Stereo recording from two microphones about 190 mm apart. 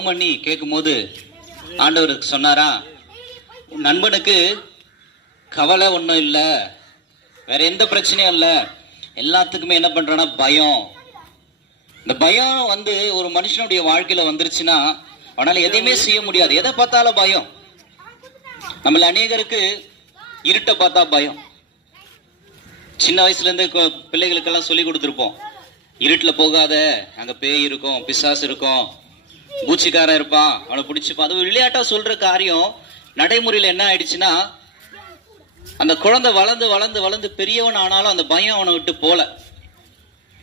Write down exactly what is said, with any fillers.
பண்ணி கேட்கும் போது ஆண்டவருக்கு சொன்னாரா, நண்பனுக்கு கவலை ஒன்றும் இல்லை, வேற எந்த பிரச்சனையும் இல்லை, எல்லாத்துக்குமே என்ன பண்றானா பயம். இந்த பயம் வந்து ஒரு மனுஷனுடைய வாழ்க்கையில வந்துருச்சுன்னா அவனால எதையுமே செய்ய முடியாது. எதை பார்த்தாலும் பயம். நம்மள அநேகருக்கு இருட்டை பார்த்தா பயம். சின்ன வயசுல இருந்து பிள்ளைகளுக்கெல்லாம் சொல்லி கொடுத்துருப்போம், இருட்டில் போகாத, அங்க பேய் இருக்கும், பிசாசு இருக்கும், பூச்சிக்காரன் இருப்பான், அவனை பிடிச்சிப்பான். அது விளையாட்டா சொல்ற காரியம் நடைமுறையில் என்ன ஆயிடுச்சுன்னா, அந்த குழந்தை வளர்ந்து வளர்ந்து வளர்ந்து பெரியவன் ஆனாலும் அந்த பயம் அவனை விட்டு போல.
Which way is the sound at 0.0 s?
65° left (ahead or behind).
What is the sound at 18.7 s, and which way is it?
A man's voice, 70° left (ahead or behind).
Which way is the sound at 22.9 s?
70° left (ahead or behind).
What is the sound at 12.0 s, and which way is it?
A man's voice, 70° left (ahead or behind).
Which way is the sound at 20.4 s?
70° left (ahead or behind).